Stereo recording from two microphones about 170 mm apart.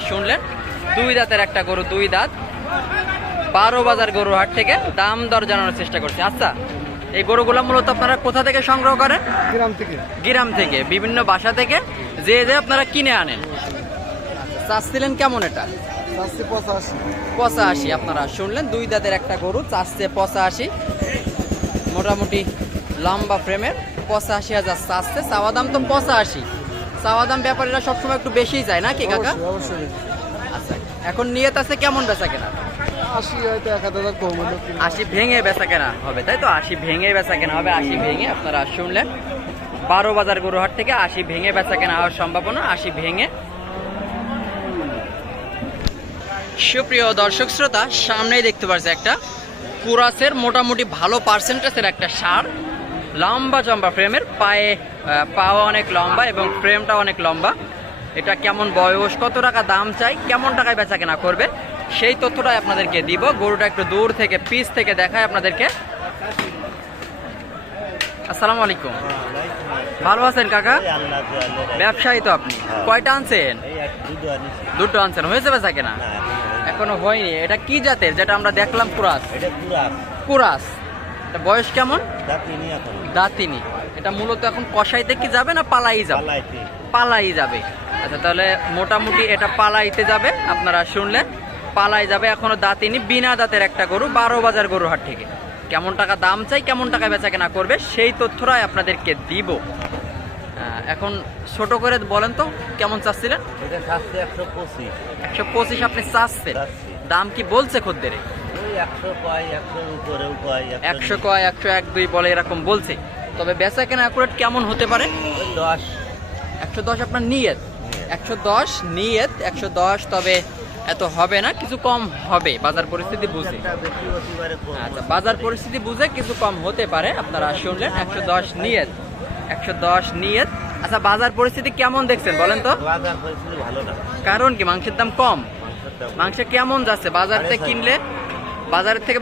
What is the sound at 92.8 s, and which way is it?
Speech, 10° right (ahead or behind).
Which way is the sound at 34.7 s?
15° right (ahead or behind).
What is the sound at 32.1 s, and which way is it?
A man's voice, 15° right (ahead or behind).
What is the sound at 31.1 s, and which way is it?
Speech, centre (ahead or behind).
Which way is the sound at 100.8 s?
20° right (ahead or behind).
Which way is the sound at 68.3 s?
10° right (ahead or behind).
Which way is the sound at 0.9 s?
10° right (ahead or behind).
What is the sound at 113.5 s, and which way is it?
Speech, 20° right (ahead or behind).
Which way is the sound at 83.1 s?
25° right (ahead or behind).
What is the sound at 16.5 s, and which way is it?
A man's voice, 15° right (ahead or behind).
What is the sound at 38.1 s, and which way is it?
Speech, 30° right (ahead or behind).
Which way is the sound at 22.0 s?
Centre (ahead or behind).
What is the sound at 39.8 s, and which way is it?
A man's voice, 10° right (ahead or behind).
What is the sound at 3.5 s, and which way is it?
A man's voice, 5° right (ahead or behind).